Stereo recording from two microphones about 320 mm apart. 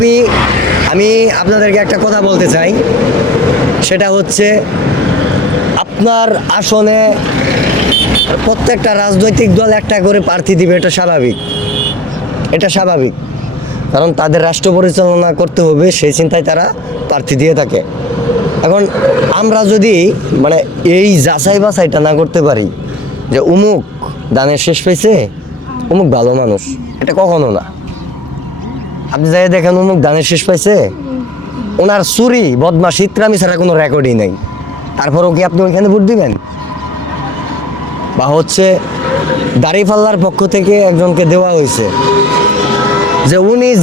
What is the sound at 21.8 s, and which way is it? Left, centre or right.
Speech, centre.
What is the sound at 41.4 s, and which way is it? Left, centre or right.
Speech, right.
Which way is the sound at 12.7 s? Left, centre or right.
Centre.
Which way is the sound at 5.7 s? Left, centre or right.
Centre.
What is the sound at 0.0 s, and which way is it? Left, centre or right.
Speech, right.